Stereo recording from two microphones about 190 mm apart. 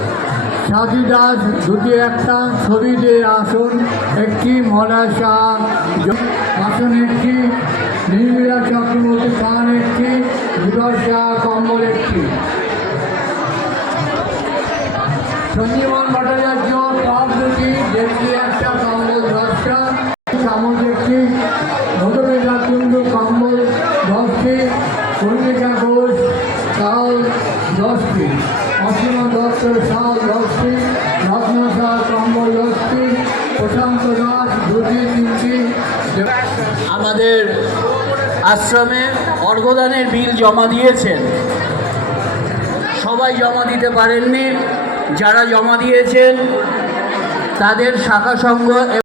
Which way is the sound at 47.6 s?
5° right (ahead or behind).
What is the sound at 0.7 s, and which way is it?
Speech, 45° right (ahead or behind).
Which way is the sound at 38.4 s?
45° right (ahead or behind).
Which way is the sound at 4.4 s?
40° right (ahead or behind).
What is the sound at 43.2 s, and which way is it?
Speech, 50° right (ahead or behind).